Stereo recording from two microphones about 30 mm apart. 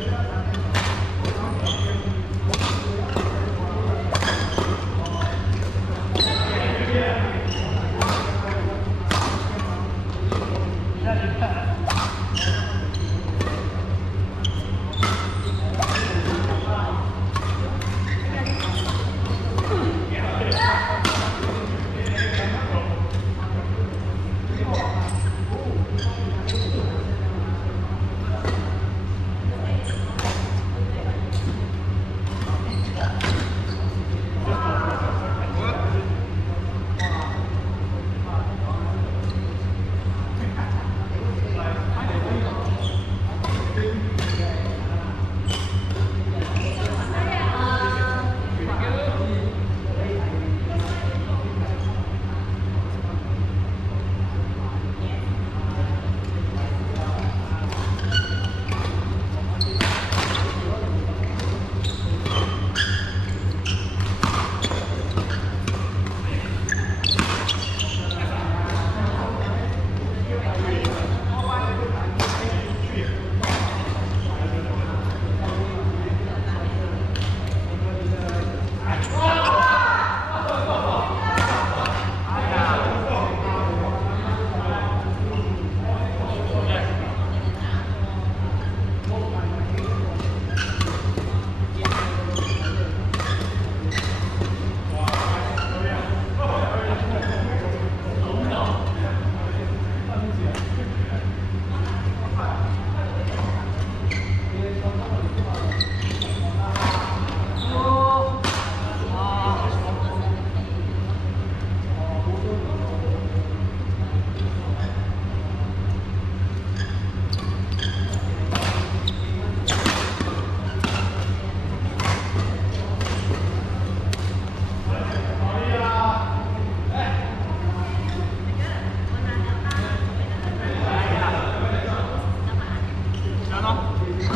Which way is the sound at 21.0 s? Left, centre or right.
Left.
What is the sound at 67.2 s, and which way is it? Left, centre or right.
Basketball bounce, left.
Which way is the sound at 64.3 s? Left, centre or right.
Left.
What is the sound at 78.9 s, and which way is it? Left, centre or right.
Basketball bounce, left.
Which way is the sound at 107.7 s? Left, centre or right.
Left.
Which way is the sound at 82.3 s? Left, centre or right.
Left.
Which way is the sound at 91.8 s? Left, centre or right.
Left.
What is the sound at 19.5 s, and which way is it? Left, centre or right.
Basketball bounce, left.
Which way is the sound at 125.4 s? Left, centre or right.
Left.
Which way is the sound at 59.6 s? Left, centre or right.
Centre.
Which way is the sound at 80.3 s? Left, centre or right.
Left.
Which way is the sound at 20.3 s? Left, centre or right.
Left.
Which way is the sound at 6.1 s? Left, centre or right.
Left.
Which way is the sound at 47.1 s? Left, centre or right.
Left.